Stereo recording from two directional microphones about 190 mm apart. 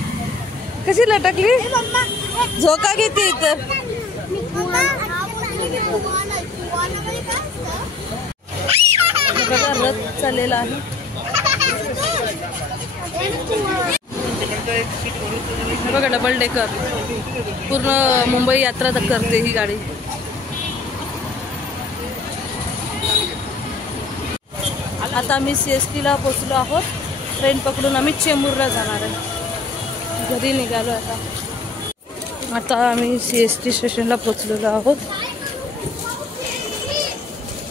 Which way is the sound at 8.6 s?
30° right (ahead or behind).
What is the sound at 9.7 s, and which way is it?
Speech, 10° left (ahead or behind).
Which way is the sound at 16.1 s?
10° right (ahead or behind).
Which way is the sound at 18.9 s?
10° right (ahead or behind).